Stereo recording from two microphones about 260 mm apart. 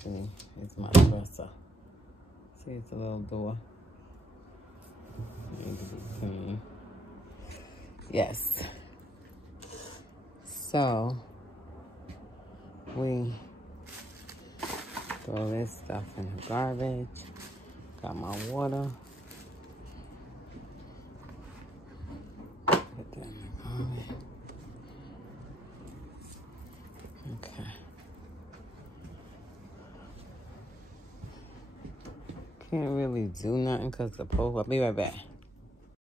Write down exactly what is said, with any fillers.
See, it's much better. See, it's a little door. Need to be clean. Yes. So we throw this stuff in the garbage. Got my water. Put that in the garbage. Okay. Can't really do nothing because the pole. I'll be right back.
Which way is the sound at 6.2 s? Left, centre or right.
Left.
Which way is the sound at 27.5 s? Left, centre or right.
Centre.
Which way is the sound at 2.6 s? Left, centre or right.
Left.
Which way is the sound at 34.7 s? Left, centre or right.
Left.